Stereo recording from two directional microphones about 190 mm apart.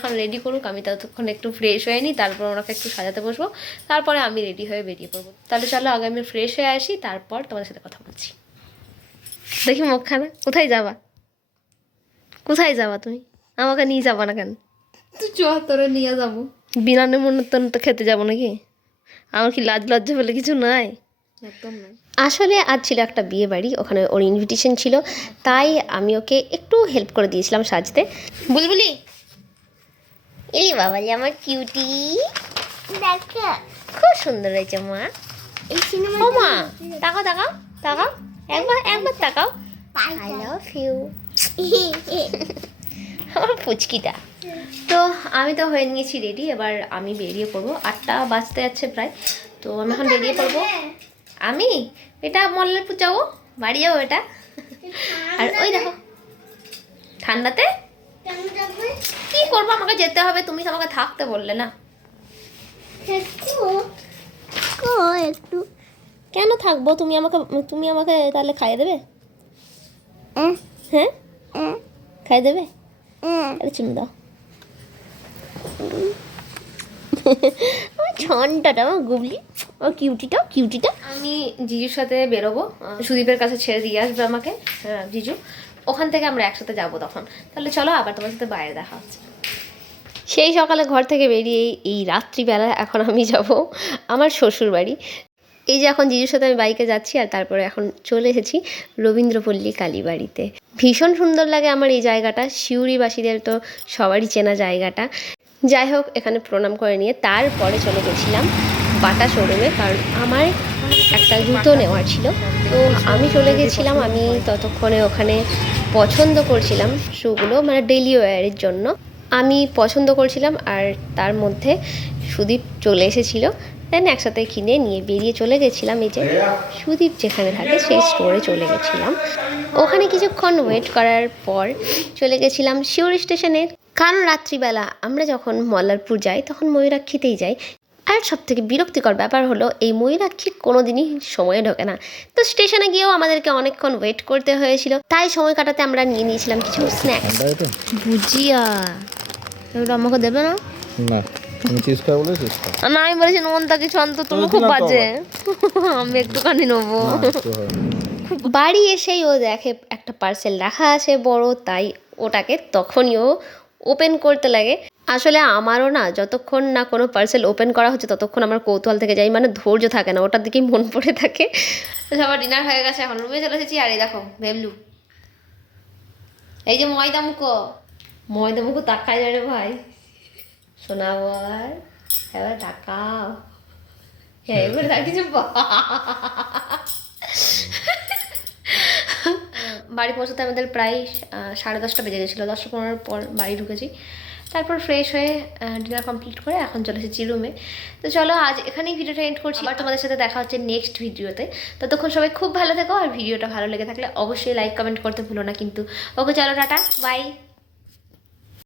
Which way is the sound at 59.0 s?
10° right (ahead or behind).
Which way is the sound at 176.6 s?
25° left (ahead or behind).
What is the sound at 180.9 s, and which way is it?
A woman's voice, 25° left (ahead or behind).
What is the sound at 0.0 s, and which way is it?
A woman's voice, 5° right (ahead or behind).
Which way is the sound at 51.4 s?
10° right (ahead or behind).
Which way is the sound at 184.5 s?
25° left (ahead or behind).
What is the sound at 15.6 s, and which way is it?
A woman's voice, 10° right (ahead or behind).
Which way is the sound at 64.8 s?
Centre (ahead or behind).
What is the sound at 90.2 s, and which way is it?
A woman's voice, centre (ahead or behind).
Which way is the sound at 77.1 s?
25° right (ahead or behind).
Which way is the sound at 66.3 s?
35° right (ahead or behind).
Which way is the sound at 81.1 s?
10° right (ahead or behind).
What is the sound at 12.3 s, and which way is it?
A woman's voice, 10° right (ahead or behind).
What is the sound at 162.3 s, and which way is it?
A woman's voice, centre (ahead or behind).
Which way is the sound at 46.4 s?
5° right (ahead or behind).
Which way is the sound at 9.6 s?
5° right (ahead or behind).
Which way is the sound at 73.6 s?
40° right (ahead or behind).